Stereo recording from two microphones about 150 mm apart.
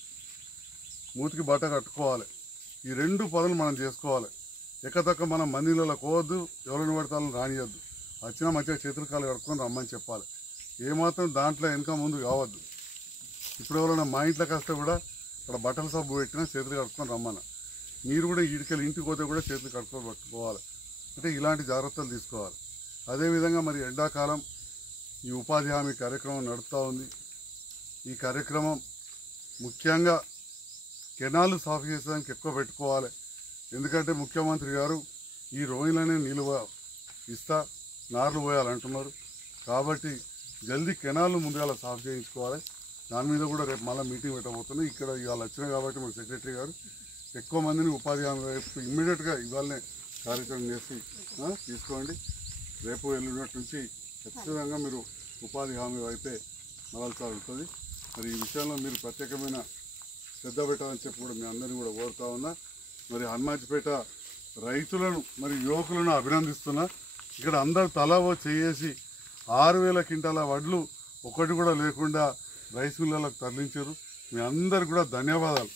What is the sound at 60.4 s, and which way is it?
Speech, 35° left (ahead or behind).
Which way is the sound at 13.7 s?
15° left (ahead or behind).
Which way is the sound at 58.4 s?
5° left (ahead or behind).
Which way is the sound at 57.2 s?
Centre (ahead or behind).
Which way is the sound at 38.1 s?
10° left (ahead or behind).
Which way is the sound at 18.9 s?
15° left (ahead or behind).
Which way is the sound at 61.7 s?
30° left (ahead or behind).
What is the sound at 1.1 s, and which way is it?
Speech, 15° left (ahead or behind).